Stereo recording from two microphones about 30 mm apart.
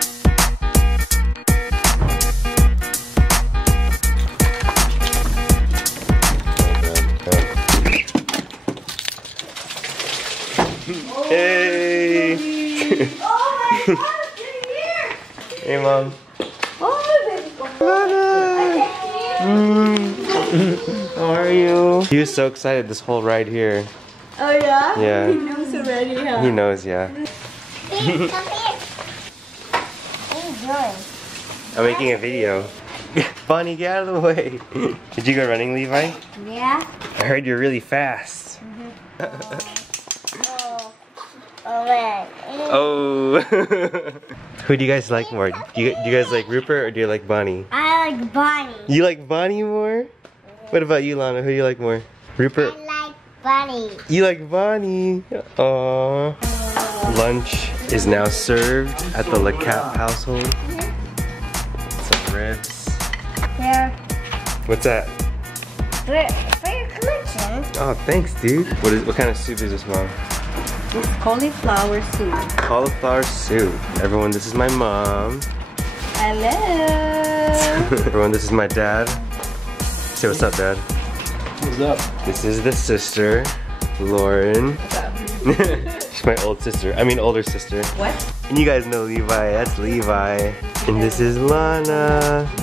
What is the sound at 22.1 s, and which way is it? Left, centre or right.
Speech, centre.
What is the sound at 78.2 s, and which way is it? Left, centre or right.
Speech, centre.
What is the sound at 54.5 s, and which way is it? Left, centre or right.
Speech, left.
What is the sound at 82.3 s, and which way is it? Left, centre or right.
Speech, centre.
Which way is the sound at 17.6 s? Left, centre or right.
Left.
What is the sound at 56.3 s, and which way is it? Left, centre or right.
Music, centre.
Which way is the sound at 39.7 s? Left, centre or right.
Right.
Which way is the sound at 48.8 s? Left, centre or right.
Centre.